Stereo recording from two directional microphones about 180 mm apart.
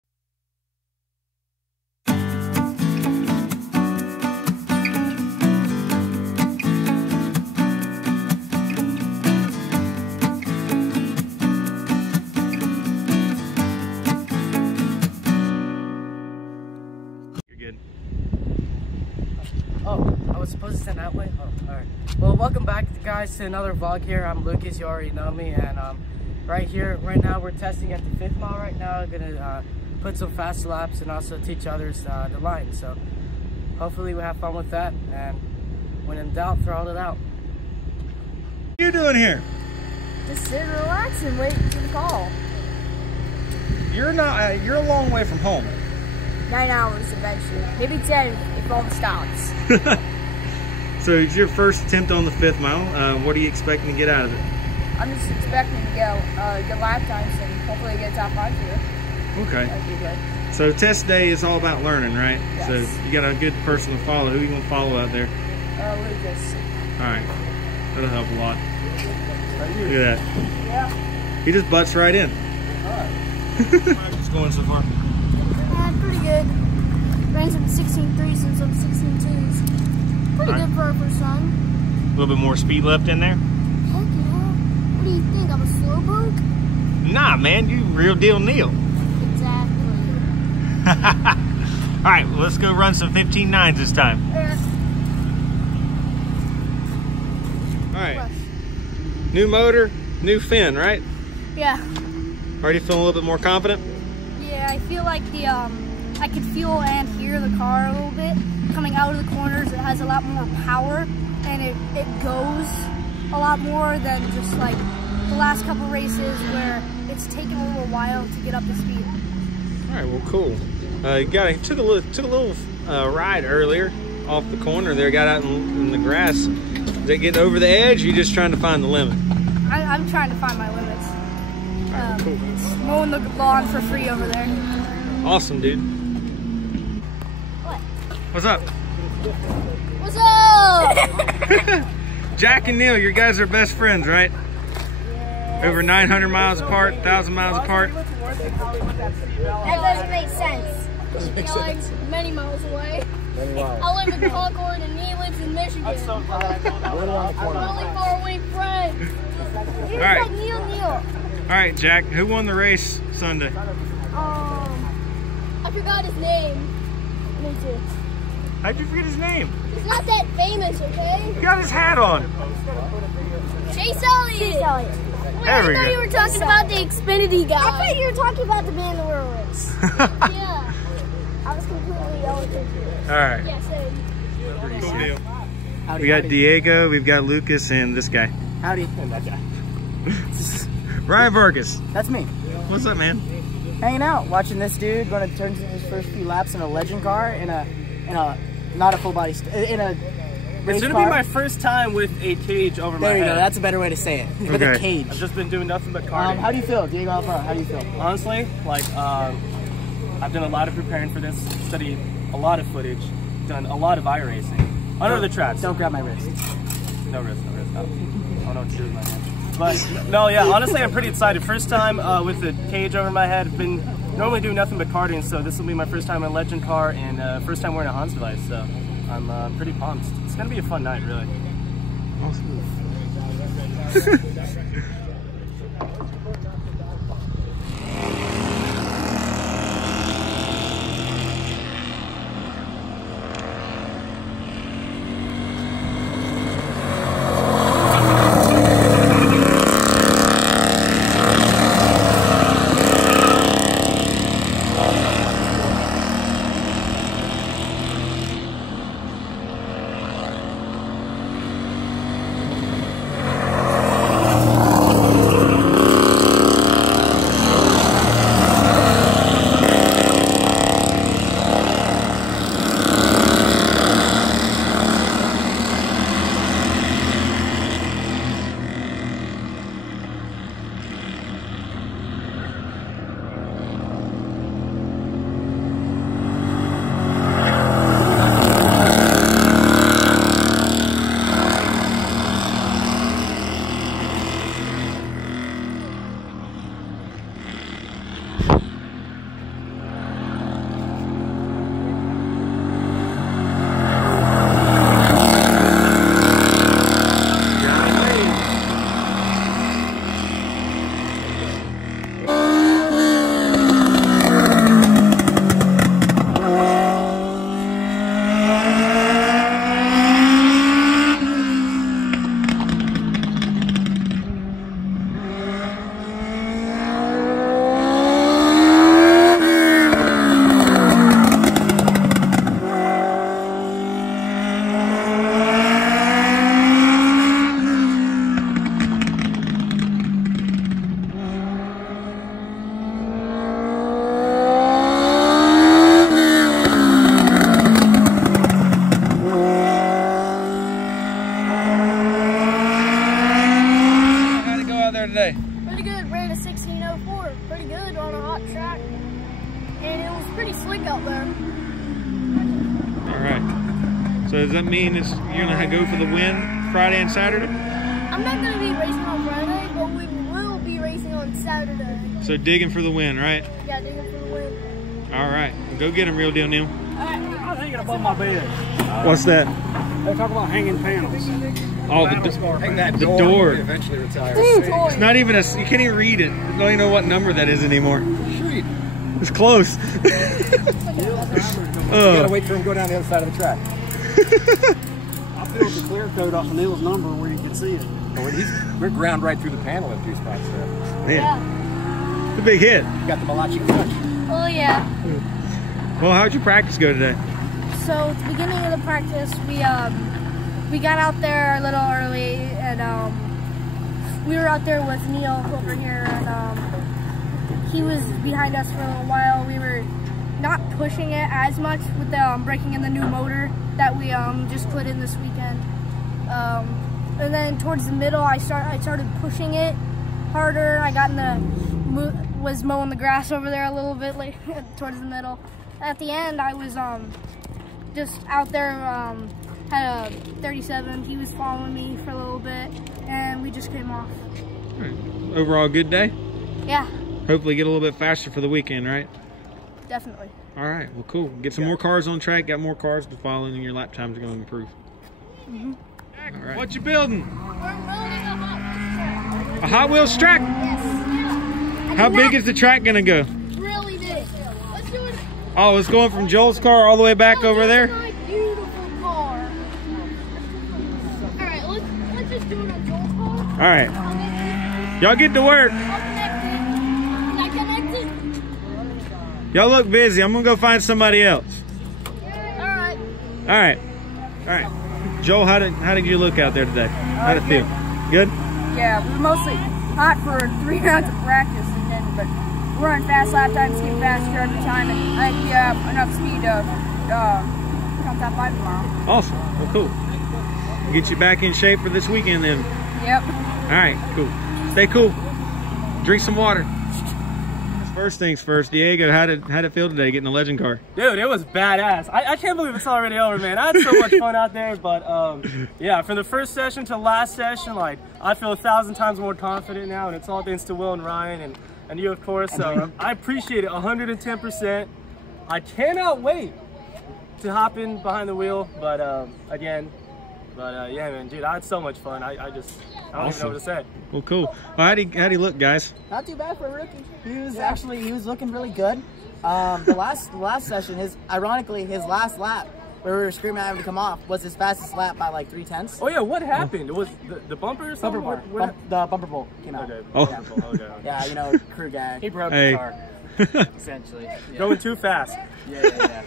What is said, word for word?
Oh, I was supposed to send that way? Oh, alright. Well, welcome back, guys, to another vlog here. I'm Lucas, you already know me, and um, right here, right now, we're testing at the fifth mile right now. Gonna uh, put some fast laps and also teach others uh, the line. So, hopefully we have fun with that, and when in doubt, throttle it out. What are you doing here? Just sitting, relaxing, waiting for the call. You're not, uh, you're a long way from home. Nine hours eventually, maybe ten if all the stops. So it's your first attempt on the fifth mile. Uh, what are you expecting to get out of it? I'm just expecting to get uh, good lap times and hopefully get top five here. Okay. That'd be good. So test day is all about learning, right? Yes. So you got a good person to follow. Who are you going to follow out there? Uh, Lucas. All right. That'll help a lot. Look at that. Yeah. He just butts right in. All right. How's it going so far? Uh, pretty good. Ran some sixteen threes and some sixteen twos. Pretty right. Good for our first run. A little bit more speed left in there? Heck yeah. What do you think? I'm a slowpoke? Nah, man. You real deal Neil. Exactly. All right, well, let's go run some fifteen nines this time. Yeah. All right. Plus. New motor, new fin, right? Yeah. Already feeling a little bit more confident? Yeah, I feel like the um, I could feel and hear the car a little bit coming out of the corners. It has a lot more power, and it it goes a lot more than just like the last couple races where it's taken a little while to get up to speed. All right, well, cool. Uh, you got took a little took a little uh, ride earlier off the corner there. Got out in, in the grass. Is it getting over the edge? Or you just trying to find the limit? I, I'm trying to find my limits. Um, cool. It's mowing the lawn for free over there. Awesome, dude. What? What's up? What's up? Jack and Neil, you guys are best friends, right? Yeah. Over nine hundred miles apart, one thousand miles apart. That doesn't make sense. Doesn't make sense. Like many miles away. Many miles. I live in Concord and he lives in Michigan. That's so far. Really far away friends. All right. Like Neil, Neil. All right, Jack, who won the race Sunday? Um, I forgot his name. Me too. How'd you forget his name? He's not that famous, okay? He got his hat on. Chase Elliott. Chase Elliott. Wait, I thought you were talking Chase about the Xfinity guy. I thought you were talking about the man in the world race. Yeah. I was completely eloquent. All right. Yeah, so cool deal. Howdy, we got howdy. Diego, we've got Lucas, and this guy. Howdy. And that guy. Ryan Vargas. That's me. What's up, man? Hanging out, watching this dude going to turn his first few laps in a legend car, in a, in a, not a full body, in a race It's going to be my first time with a cage over there my head. There you go, that's a better way to say it. Okay. With a cage. I've just been doing nothing but karting. Um, how do you feel, Diego Alfaro? How do you feel? Honestly, like, um, I've done a lot of preparing for this, studied a lot of footage, done a lot of iRacing. Under the tracks. Don't grab my wrist. No wrist, no wrist. No. I don't know what to do with my hand. But no, yeah, honestly, I'm pretty excited. First time uh, with the cage over my head. Been normally doing nothing but karting, so this will be my first time in a legend car and uh, first time wearing a Hans device. So I'm uh, pretty pumped. It's gonna be a fun night, really. Awesome. Today? Pretty good. Ran a sixteen oh four. Pretty good on a hot track. And it was pretty slick out there. Alright. So does that mean it's, you're going to go for the win Friday and Saturday? I'm not going to be racing on Friday, but we will be racing on Saturday. So digging for the win, right? Yeah, digging for the win. Alright. Go get him, Real Deal Neil. I'm hanging above my bed. Uh, What's that? They talk about hanging panels. Oh, the, Hang that the door. door. Eventually retire. It's not even a. You can't even read it. I don't even know what number that is anymore. Street. It's close. You gotta wait for him to go down the other side of the track. I filled the clear code off of Neil's number where you can see it. Oh, he's, we're ground right through the panel in two spots there. Man. Yeah. It's a big hit. You got the Malachi touch. Oh yeah. Well, how'd your practice go today? So at the beginning of the practice, we um. We got out there a little early, and um, we were out there with Neil over here, and um, he was behind us for a little while. We were not pushing it as much with the um, breaking in the new motor that we um, just put in this weekend. Um, and then towards the middle, I start I started pushing it harder. I got in the was mowing the grass over there a little bit like towards the middle. At the end, I was um, just out there. Um, had a thirty-seven, he was following me for a little bit, and we just came off. All right. Overall, good day? Yeah. Hopefully get a little bit faster for the weekend, right? Definitely. All right, well, cool. Get some yeah. more cars on track, got more cars to follow, and your lap times are going to improve. Mm-hmm. All right. What you building? We're building a Hot Wheels track. A Hot Wheels track? Yes. Yeah. How big is the track going to go? Really big. Let's do it. Oh, it's going from Joel's car all the way back oh, over there? All right, y'all get to work. Y'all look busy. I'm gonna go find somebody else. All right. All right. All right. Joel, how did how did you look out there today? How did it feel? Good. Yeah, we were mostly hot for three rounds of practice, and then but we're running fast lap times, getting faster every time, and I think we have enough speed to uh, come top five tomorrow. Awesome. Well, cool. Get you back in shape for this weekend then. Yep. All right, cool. Stay cool. Drink some water. First things first, Diego, how did how did it feel today getting the legend car? Dude, it was badass. I, I can't believe it's already over, man. I had so much fun out there, but um, yeah, from the first session to last session, like I feel a thousand times more confident now, and it's all thanks to Will and Ryan and and you, of course. So I appreciate it one hundred ten percent. I cannot wait to hop in behind the wheel, but um, again. But uh, yeah, man, dude, I had so much fun. I, I just, I don't awesome. even know what to say. Well, cool. Well, how'd he, how'd he look, guys? Not too bad for a rookie. He was yeah. actually, he was looking really good. Um, the last, the last session, his, ironically, his last lap, where we were screaming at him to come off, was his fastest lap by like three tenths. Oh yeah, what happened? It was the, the bumper or something? Bumper what, what Bump, the bumper bolt came out. Okay. Oh. Yeah. Okay. Yeah, you know, crew guy. He broke hey. the car, essentially. Yeah. Going too fast. Yeah, yeah, yeah.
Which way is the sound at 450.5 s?
50° right (ahead or behind).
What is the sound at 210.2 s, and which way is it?
Speech, 5° right (ahead or behind).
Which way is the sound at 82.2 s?
5° right (ahead or behind).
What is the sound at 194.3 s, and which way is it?
Speech, 10° left (ahead or behind).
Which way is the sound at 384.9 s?
10° left (ahead or behind).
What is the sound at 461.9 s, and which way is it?
Speech, 10° left (ahead or behind).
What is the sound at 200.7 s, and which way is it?
Speech, 10° right (ahead or behind).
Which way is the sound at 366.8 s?
5° left (ahead or behind).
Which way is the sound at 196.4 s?
Centre (ahead or behind).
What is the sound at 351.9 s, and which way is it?
Vehicle, 20° right (ahead or behind).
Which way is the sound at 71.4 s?
15° left (ahead or behind).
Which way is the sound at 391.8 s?
10° left (ahead or behind).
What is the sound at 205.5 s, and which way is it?
Speech, 5° right (ahead or behind).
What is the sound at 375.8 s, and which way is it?
Speech, 5° left (ahead or behind).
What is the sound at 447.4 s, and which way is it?
Speech, 5° left (ahead or behind).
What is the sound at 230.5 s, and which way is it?
Speech, 10° right (ahead or behind).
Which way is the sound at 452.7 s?
50° right (ahead or behind).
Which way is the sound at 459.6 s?
10° left (ahead or behind).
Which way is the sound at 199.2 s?
20° left (ahead or behind).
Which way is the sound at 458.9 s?
10° right (ahead or behind).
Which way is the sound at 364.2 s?
5° left (ahead or behind).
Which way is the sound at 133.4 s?
15° left (ahead or behind).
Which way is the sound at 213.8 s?
5° right (ahead or behind).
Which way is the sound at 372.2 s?
5° left (ahead or behind).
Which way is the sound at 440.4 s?
5° left (ahead or behind).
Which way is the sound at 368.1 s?
10° left (ahead or behind).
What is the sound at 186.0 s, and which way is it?
Speech, 10° left (ahead or behind).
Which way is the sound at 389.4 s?
15° left (ahead or behind).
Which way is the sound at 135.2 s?
10° right (ahead or behind).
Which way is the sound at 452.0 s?
10° left (ahead or behind).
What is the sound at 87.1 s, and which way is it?
Speech, 5° right (ahead or behind).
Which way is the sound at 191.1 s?
20° left (ahead or behind).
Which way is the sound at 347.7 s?
10° right (ahead or behind).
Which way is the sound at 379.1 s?
20° left (ahead or behind).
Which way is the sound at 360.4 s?
10° left (ahead or behind).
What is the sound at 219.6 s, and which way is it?
Speech, 5° right (ahead or behind).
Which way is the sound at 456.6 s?
5° left (ahead or behind).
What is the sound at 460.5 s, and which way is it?
Music, 5° right (ahead or behind).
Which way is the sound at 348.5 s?
Centre (ahead or behind).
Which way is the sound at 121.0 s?
5° right (ahead or behind).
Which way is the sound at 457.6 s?
5° right (ahead or behind).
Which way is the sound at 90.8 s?
5° right (ahead or behind).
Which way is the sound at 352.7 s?
Centre (ahead or behind).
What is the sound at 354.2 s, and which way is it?
Vehicle, 5° left (ahead or behind).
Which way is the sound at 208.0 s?
5° right (ahead or behind).